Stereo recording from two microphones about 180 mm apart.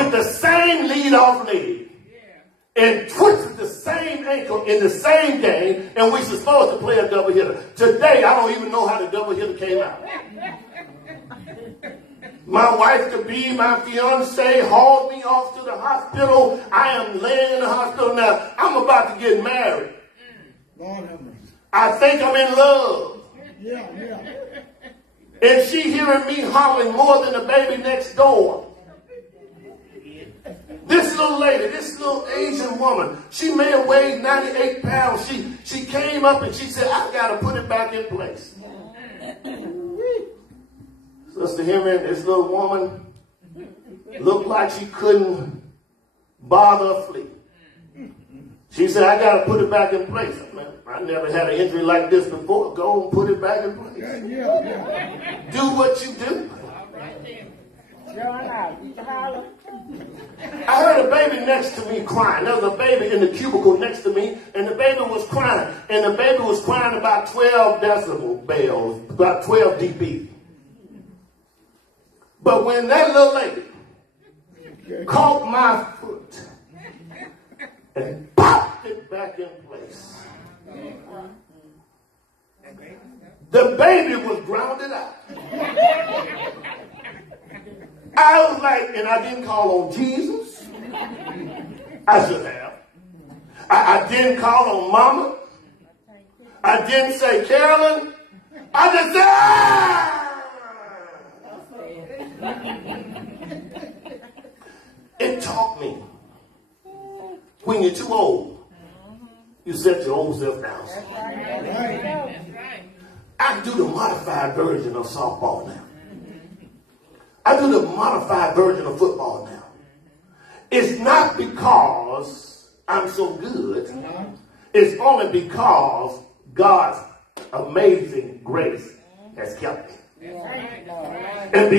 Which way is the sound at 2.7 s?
Centre (ahead or behind).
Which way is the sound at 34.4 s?
Centre (ahead or behind).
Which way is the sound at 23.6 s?
60° left (ahead or behind).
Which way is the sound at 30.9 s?
Centre (ahead or behind).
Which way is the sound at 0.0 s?
Centre (ahead or behind).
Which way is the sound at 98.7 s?
Centre (ahead or behind).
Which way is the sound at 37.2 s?
Centre (ahead or behind).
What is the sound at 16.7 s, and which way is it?
A man's voice, centre (ahead or behind).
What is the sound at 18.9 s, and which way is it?
A man's voice, centre (ahead or behind).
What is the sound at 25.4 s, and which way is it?
A woman's voice, centre (ahead or behind).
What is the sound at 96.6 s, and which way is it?
Speech, centre (ahead or behind).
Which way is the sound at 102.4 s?
30° right (ahead or behind).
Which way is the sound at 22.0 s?
Centre (ahead or behind).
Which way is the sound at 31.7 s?
Centre (ahead or behind).